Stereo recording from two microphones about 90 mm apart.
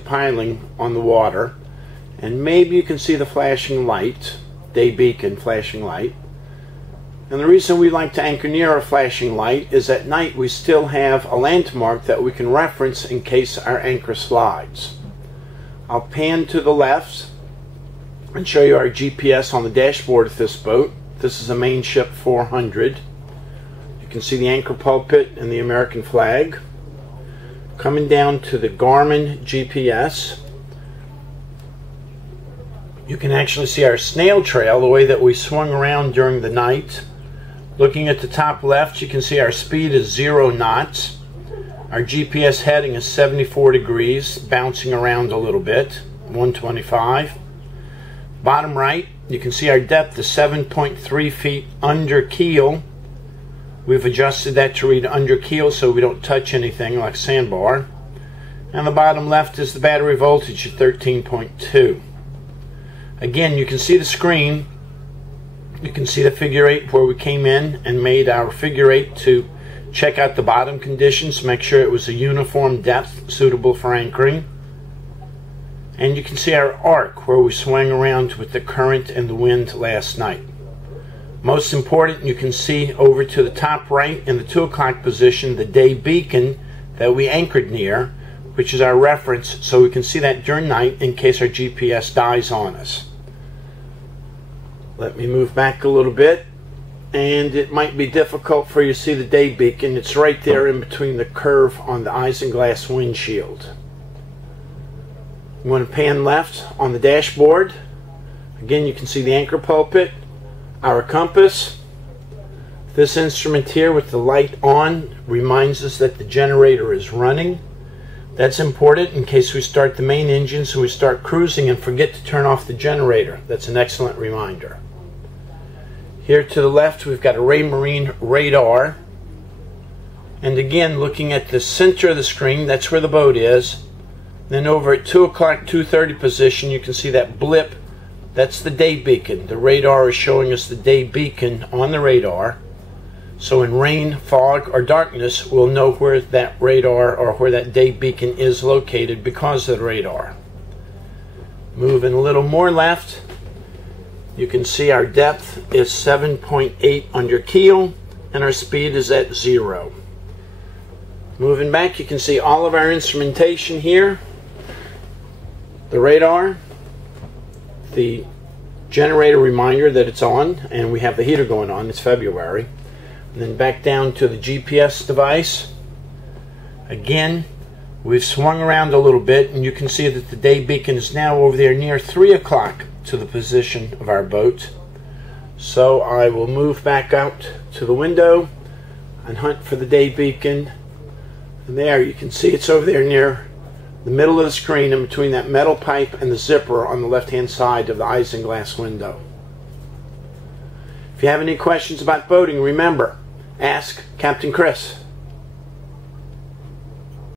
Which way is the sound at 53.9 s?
5° right (ahead or behind).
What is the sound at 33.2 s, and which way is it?
Speech, 10° right (ahead or behind).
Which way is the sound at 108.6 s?
Centre (ahead or behind).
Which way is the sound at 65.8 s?
5° right (ahead or behind).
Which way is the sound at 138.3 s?
5° right (ahead or behind).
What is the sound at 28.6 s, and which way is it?
Speech, 10° right (ahead or behind).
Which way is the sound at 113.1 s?
5° right (ahead or behind).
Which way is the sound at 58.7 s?
5° right (ahead or behind).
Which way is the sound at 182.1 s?
5° right (ahead or behind).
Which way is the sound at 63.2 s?
10° right (ahead or behind).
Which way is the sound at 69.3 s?
10° right (ahead or behind).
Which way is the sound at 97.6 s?
Centre (ahead or behind).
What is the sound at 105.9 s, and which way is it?
Speech, centre (ahead or behind).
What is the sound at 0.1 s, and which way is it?
Speech, 5° right (ahead or behind).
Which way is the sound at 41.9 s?
10° right (ahead or behind).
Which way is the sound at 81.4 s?
15° right (ahead or behind).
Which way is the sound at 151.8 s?
5° right (ahead or behind).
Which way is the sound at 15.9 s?
5° right (ahead or behind).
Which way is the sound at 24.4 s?
5° right (ahead or behind).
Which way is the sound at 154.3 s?
Centre (ahead or behind).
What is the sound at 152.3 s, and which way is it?
Speech, 15° right (ahead or behind).